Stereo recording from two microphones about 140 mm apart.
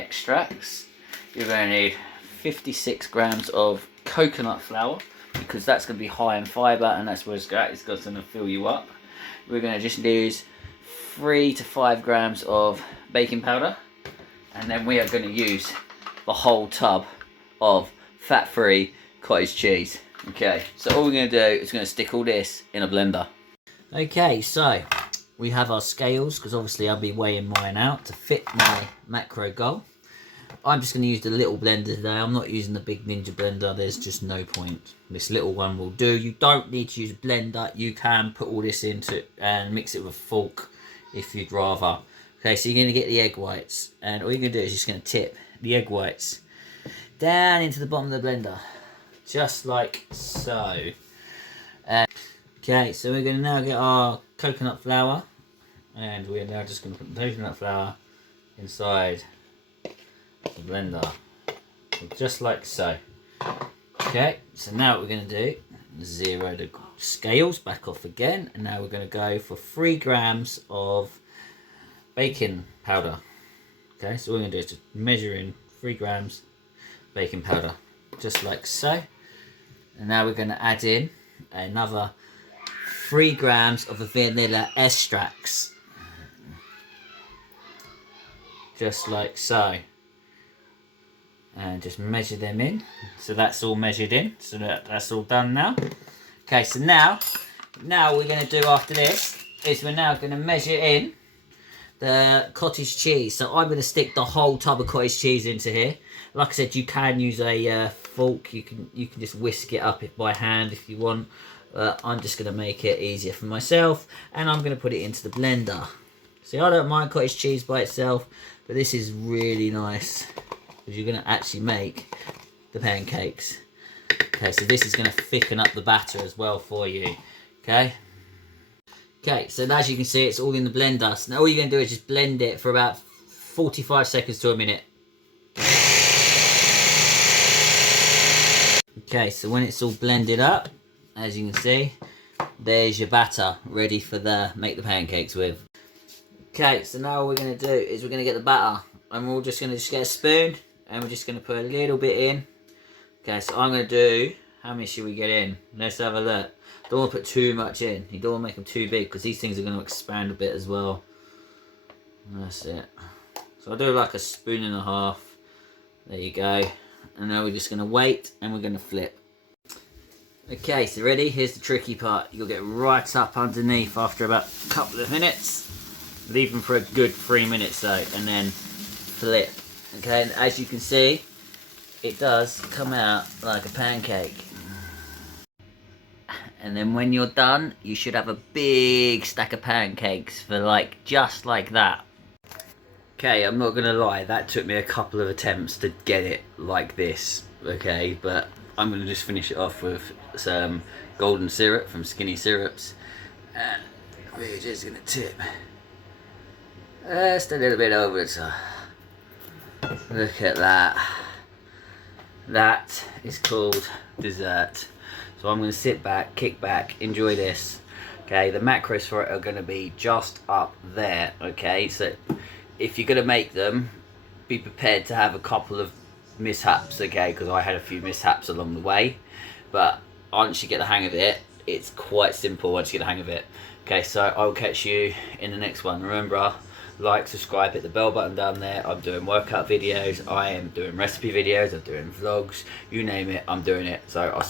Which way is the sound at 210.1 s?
30° right (ahead or behind).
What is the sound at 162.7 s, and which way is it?
Speech, 35° right (ahead or behind).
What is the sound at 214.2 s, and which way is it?
Speech, 15° right (ahead or behind).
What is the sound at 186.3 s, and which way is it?
Speech, 10° right (ahead or behind).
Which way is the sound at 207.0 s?
25° right (ahead or behind).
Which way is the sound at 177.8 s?
30° right (ahead or behind).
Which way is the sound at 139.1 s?
20° right (ahead or behind).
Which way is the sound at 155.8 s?
25° right (ahead or behind).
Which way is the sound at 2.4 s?
10° right (ahead or behind).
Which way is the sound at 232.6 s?
10° right (ahead or behind).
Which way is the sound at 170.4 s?
30° right (ahead or behind).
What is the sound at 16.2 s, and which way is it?
Speech, 10° right (ahead or behind).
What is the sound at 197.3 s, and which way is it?
Speech, 35° right (ahead or behind).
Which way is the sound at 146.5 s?
25° right (ahead or behind).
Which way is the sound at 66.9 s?
15° right (ahead or behind).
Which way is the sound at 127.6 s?
25° right (ahead or behind).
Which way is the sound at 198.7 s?
15° right (ahead or behind).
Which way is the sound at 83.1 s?
25° right (ahead or behind).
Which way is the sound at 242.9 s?
10° right (ahead or behind).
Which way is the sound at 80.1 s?
25° right (ahead or behind).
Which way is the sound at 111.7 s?
10° right (ahead or behind).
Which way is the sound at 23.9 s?
20° right (ahead or behind).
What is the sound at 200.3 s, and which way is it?
Speech, 20° right (ahead or behind).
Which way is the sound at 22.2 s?
5° right (ahead or behind).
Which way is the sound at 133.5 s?
30° right (ahead or behind).